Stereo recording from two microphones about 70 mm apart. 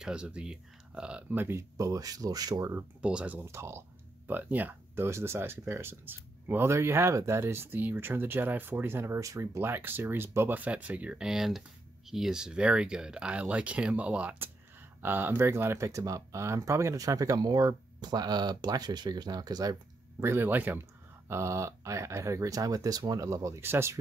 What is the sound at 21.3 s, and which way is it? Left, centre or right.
Speech, right.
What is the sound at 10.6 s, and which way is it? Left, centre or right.
Speech, right.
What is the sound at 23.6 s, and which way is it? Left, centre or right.
Speech, right.